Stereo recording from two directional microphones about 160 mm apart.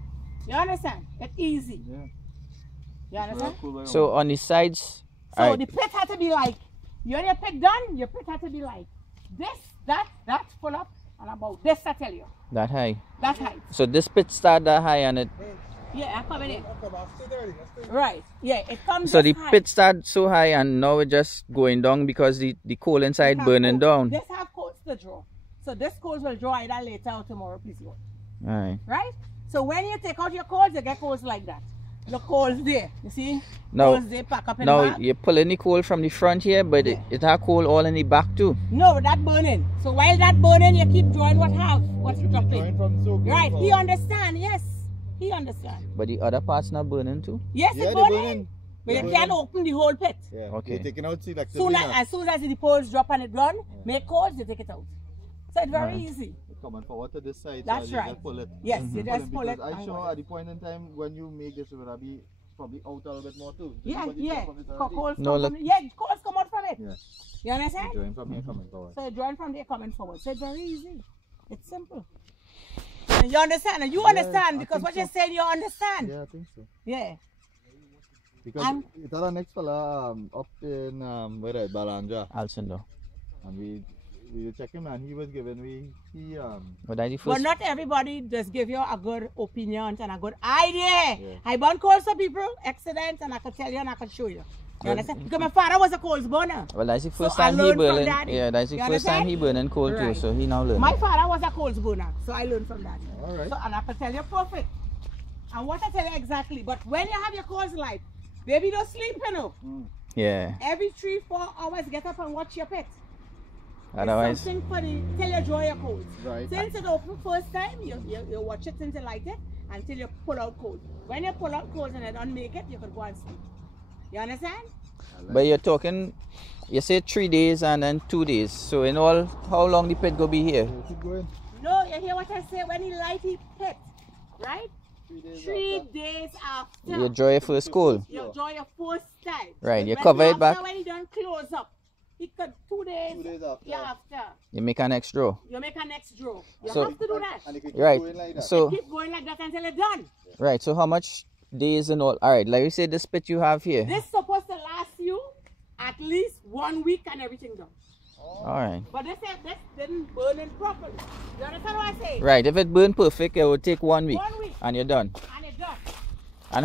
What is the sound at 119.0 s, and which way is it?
A woman's voice, 5° left (ahead or behind).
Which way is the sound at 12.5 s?
10° right (ahead or behind).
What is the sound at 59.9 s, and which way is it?
A man's voice, 35° right (ahead or behind).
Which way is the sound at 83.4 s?
40° right (ahead or behind).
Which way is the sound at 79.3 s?
45° right (ahead or behind).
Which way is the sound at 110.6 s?
15° left (ahead or behind).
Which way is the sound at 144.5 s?
20° right (ahead or behind).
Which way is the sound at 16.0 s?
5° left (ahead or behind).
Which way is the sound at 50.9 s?
50° right (ahead or behind).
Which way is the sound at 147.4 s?
25° right (ahead or behind).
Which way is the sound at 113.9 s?
10° right (ahead or behind).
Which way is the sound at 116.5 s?
10° left (ahead or behind).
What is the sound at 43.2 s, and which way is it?
Speech, 35° left (ahead or behind).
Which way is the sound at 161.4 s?
10° right (ahead or behind).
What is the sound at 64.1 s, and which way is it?
Speech, 10° left (ahead or behind).